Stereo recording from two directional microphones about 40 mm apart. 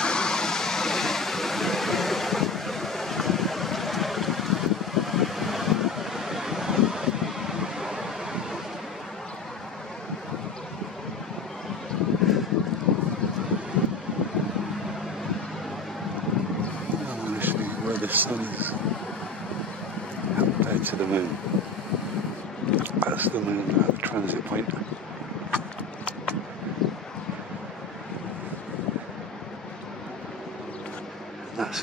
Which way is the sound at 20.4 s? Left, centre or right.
Right.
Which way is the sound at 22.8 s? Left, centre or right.
Right.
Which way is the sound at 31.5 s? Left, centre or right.
Centre.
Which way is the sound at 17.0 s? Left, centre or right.
Right.